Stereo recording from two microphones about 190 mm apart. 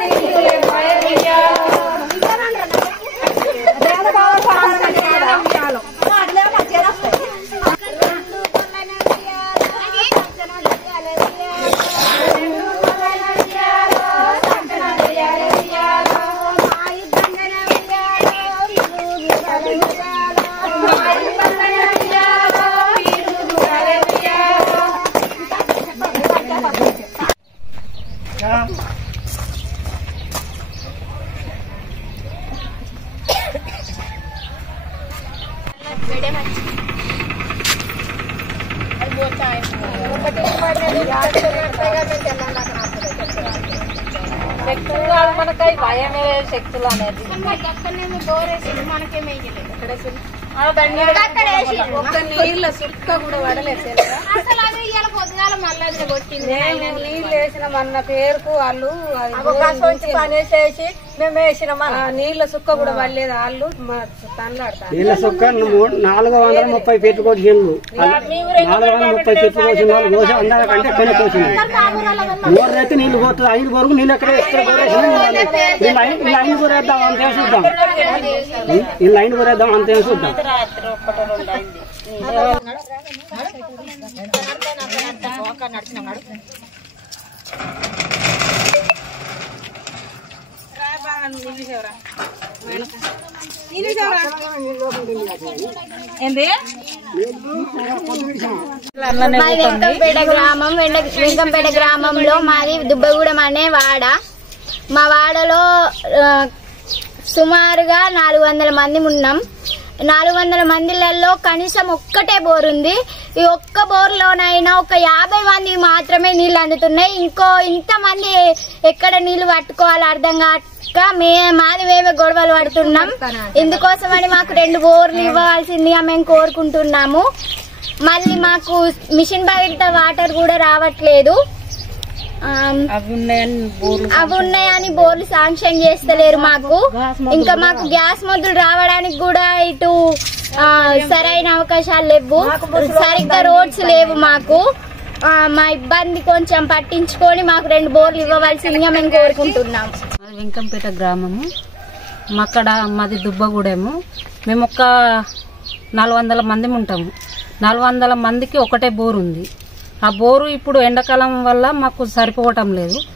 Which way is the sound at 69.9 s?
40° left (ahead or behind).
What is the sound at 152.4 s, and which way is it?
A woman's voice, 25° left (ahead or behind).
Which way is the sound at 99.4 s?
30° left (ahead or behind).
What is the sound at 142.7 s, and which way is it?
A woman's voice, 25° left (ahead or behind).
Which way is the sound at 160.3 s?
25° left (ahead or behind).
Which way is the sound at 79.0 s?
50° left (ahead or behind).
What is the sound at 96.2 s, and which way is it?
A child's voice, 10° right (ahead or behind).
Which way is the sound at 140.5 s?
25° left (ahead or behind).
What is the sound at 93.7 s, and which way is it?
A child's voice, 15° right (ahead or behind).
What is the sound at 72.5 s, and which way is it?
Speech, 40° left (ahead or behind).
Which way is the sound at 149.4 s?
20° left (ahead or behind).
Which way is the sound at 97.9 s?
20° right (ahead or behind).